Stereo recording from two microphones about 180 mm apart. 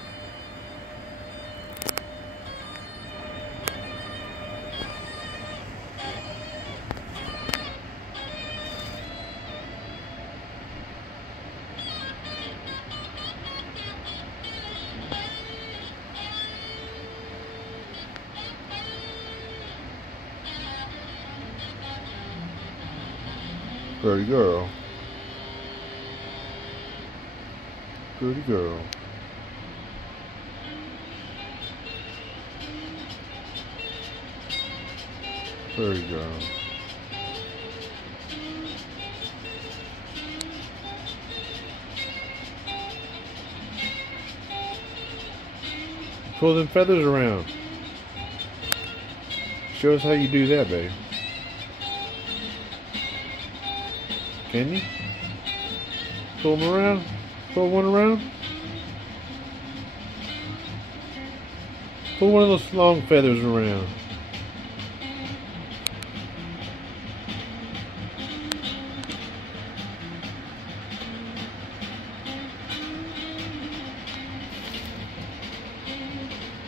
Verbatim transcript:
Pretty girl. Pretty girl. Pretty girl. Pull them feathers around. Show us how you do that, babe. Can you? Pull them around? Pull one around? Pull one of those long feathers around.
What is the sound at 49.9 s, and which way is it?
Speech, 15° right (ahead or behind).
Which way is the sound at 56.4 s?
15° right (ahead or behind).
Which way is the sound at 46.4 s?
15° right (ahead or behind).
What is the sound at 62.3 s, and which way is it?
Speech, 15° right (ahead or behind).